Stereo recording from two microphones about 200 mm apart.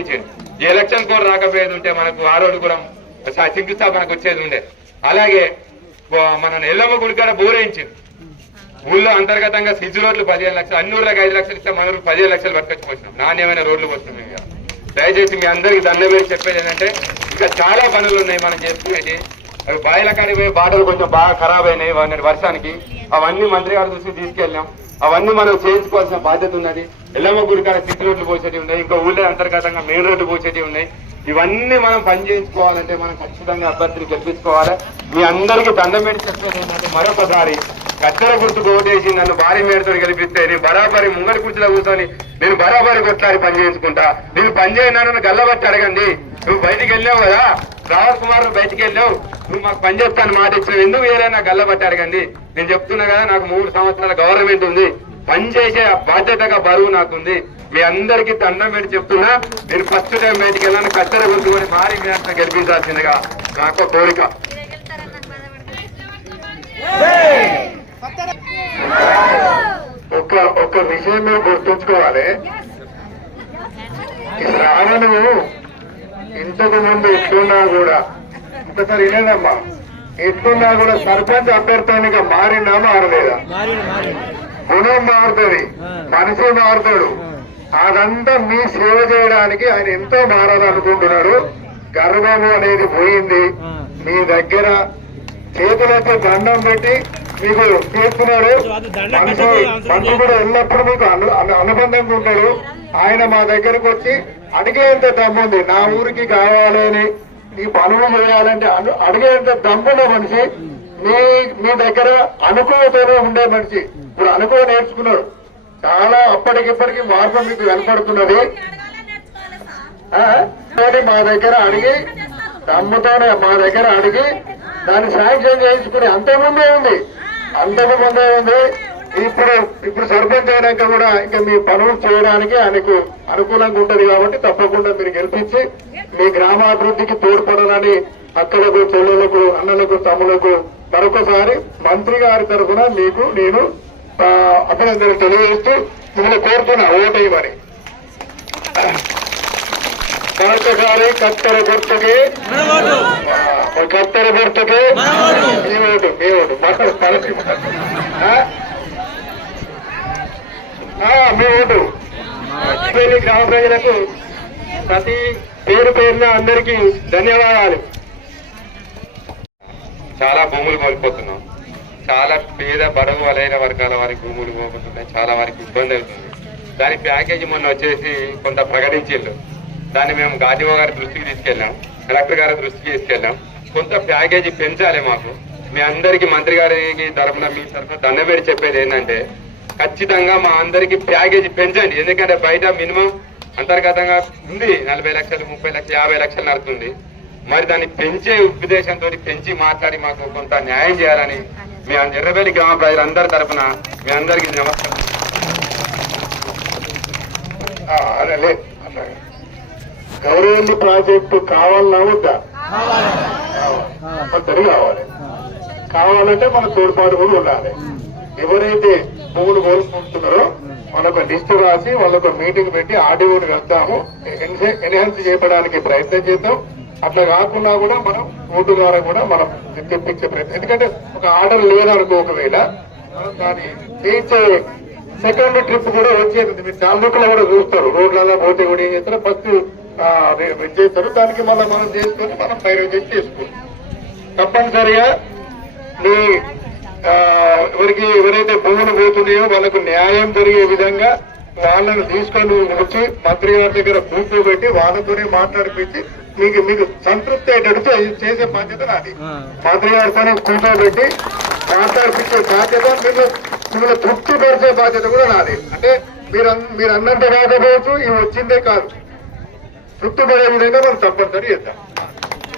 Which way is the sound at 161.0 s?
60° left (ahead or behind).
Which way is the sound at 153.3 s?
55° left (ahead or behind).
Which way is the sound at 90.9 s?
50° left (ahead or behind).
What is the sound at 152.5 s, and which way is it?
Speech, 30° left (ahead or behind).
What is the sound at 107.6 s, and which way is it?
A man's voice, 55° left (ahead or behind).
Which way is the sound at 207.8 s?
55° left (ahead or behind).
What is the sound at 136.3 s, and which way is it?
A man's voice, 45° left (ahead or behind).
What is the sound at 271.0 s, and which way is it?
A man's voice, 65° left (ahead or behind).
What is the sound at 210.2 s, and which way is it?
A man's voice, 50° left (ahead or behind).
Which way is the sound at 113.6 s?
50° left (ahead or behind).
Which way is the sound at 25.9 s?
30° right (ahead or behind).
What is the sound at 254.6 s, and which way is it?
A man's voice, 40° left (ahead or behind).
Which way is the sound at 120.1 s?
50° left (ahead or behind).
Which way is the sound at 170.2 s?
60° left (ahead or behind).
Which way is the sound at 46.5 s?
60° left (ahead or behind).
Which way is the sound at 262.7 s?
45° left (ahead or behind).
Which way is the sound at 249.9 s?
65° left (ahead or behind).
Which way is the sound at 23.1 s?
10° right (ahead or behind).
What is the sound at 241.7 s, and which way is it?
Speech, 55° left (ahead or behind).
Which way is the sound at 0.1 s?
60° left (ahead or behind).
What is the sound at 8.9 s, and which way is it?
A man's voice, 60° left (ahead or behind).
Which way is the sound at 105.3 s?
65° left (ahead or behind).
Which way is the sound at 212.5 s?
15° left (ahead or behind).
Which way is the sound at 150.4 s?
60° left (ahead or behind).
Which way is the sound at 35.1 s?
5° right (ahead or behind).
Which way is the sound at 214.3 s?
45° left (ahead or behind).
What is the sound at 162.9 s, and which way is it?
Speech, 60° left (ahead or behind).